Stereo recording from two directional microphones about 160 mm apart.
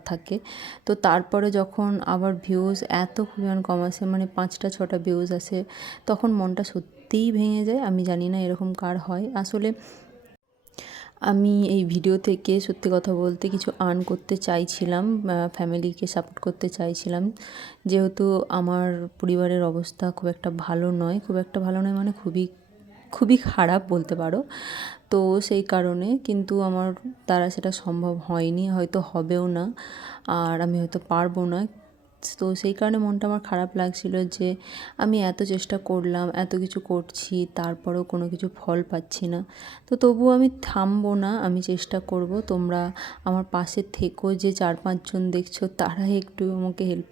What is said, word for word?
থাকে। তো তারপরে যখন আবার ভিউজ এত পরিমাণ কম আসে, মানে পাঁচটা ছটা ভিউজ আসে, তখন মনটা সত্যিই ভেঙে যায়। আমি জানি না এরকম কার হয়। আসলে আমি এই ভিডিও থেকে সত্যি কথা বলতে কিছু আর্ন করতে চাইছিলাম, ফ্যামিলিকে সাপোর্ট করতে চাইছিলাম, যেহেতু আমার পরিবারের অবস্থা খুব একটা ভালো নয়, খুব একটা ভালো নয় মানে খুবই খুবই খারাপ বলতে পারো। তো সেই কারণে কিন্তু আমার দ্বারা সেটা সম্ভব হয়নি, হয়তো হবেও না, আর আমি হয়তো পারবো না। তো সেই কারণে মনটা আমার খারাপ লাগছিল যে আমি এত চেষ্টা করলাম, এত কিছু করছি, তারপরেও কোনো কিছু ফল পাচ্ছি না। তো তবুও আমি থামবো না, আমি চেষ্টা করব। তোমরা আমার পাশে থেকো, যে চার পাঁচজন দেখছো তারা একটু আমাকে হেল্প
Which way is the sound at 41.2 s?
35° right (ahead or behind).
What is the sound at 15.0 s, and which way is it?
Speech, 20° right (ahead or behind).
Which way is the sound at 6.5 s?
30° right (ahead or behind).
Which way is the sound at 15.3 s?
35° right (ahead or behind).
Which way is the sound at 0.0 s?
35° right (ahead or behind).